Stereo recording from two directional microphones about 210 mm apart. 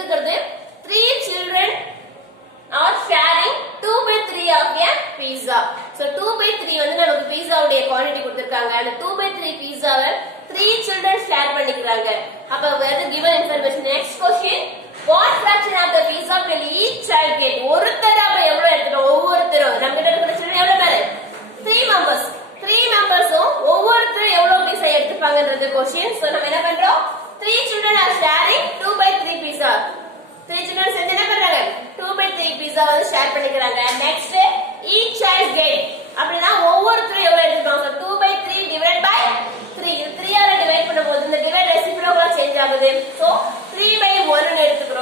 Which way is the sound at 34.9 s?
15° right (ahead or behind).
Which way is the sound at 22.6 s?
15° right (ahead or behind).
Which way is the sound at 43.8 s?
10° right (ahead or behind).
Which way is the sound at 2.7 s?
10° right (ahead or behind).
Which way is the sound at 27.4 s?
15° right (ahead or behind).